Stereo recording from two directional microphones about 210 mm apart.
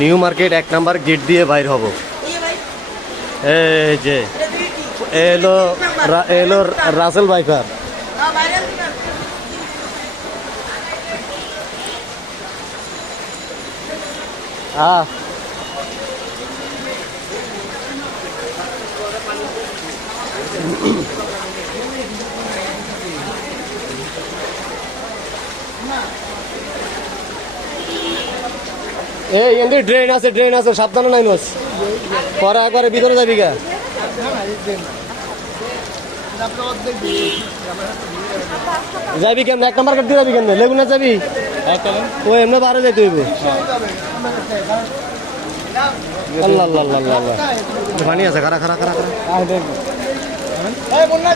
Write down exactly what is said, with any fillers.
New market এক number gate দিয়ে বাইর হব। এই যে এলো এলো রাসেল বাইকার। আহ এই এন্ডে ড্রেন আছে, ড্রেন আছে, সাবধানে নাই নস পরে একবারে ভিতরে যাবি গা। যাবি কেমন? এক নাম্বার কাটতে যাবি কেন? লেগুনা যাবি ও এমনি বারে যাইতে হইবে। আল্লাহ আল্লাহ আল্লাহ আল্লাহ পানি আছে, খারা খারা খারা খারা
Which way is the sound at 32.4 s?
20° right (ahead or behind).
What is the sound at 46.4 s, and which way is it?
Speech, 40° right (ahead or behind).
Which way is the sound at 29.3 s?
20° right (ahead or behind).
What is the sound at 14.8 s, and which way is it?
Speech, 15° right (ahead or behind).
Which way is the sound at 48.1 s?
55° right (ahead or behind).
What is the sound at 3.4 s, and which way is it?
Speech, centre (ahead or behind).